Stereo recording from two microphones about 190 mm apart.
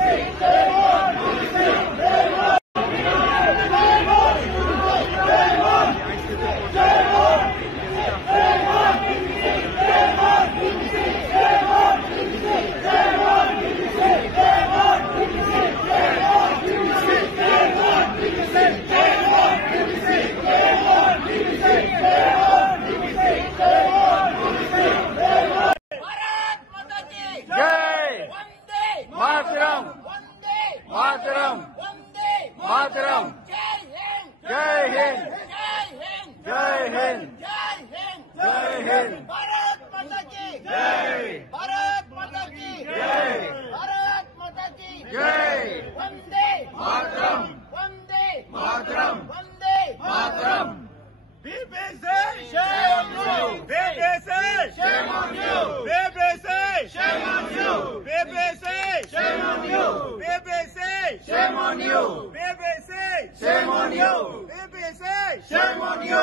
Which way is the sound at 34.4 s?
10° right (ahead or behind).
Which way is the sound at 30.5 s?
25° right (ahead or behind).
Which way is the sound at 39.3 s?
40° left (ahead or behind).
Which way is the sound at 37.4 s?
20° left (ahead or behind).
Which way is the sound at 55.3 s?
Centre (ahead or behind).